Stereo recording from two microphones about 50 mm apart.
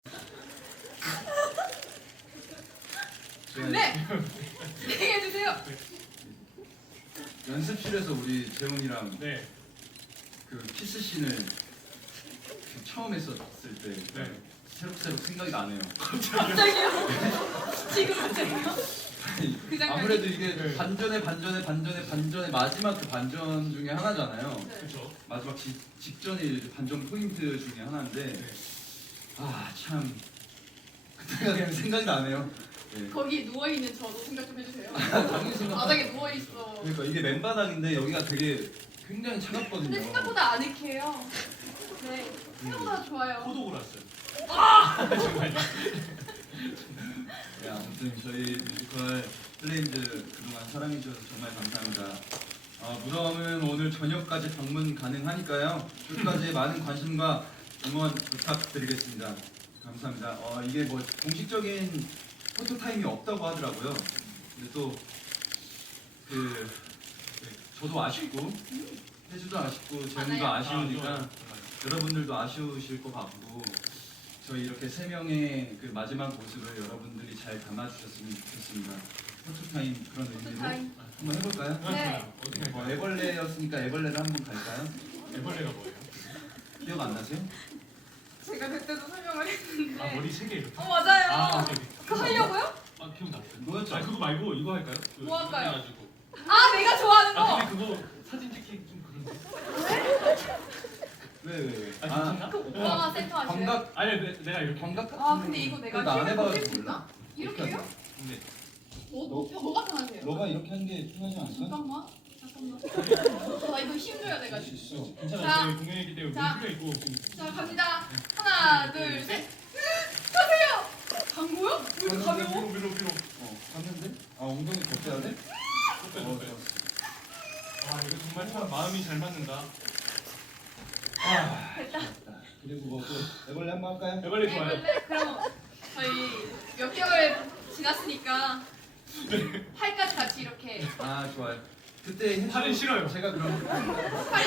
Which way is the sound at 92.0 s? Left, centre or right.
Centre.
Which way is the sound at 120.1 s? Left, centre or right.
Left.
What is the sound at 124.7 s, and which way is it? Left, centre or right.
Speech, left.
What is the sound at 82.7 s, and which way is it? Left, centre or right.
Speech, centre.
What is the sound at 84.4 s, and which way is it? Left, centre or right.
Speech, centre.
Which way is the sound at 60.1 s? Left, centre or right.
Centre.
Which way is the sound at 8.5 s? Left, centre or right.
Left.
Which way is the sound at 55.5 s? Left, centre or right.
Centre.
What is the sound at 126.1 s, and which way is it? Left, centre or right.
Speech, left.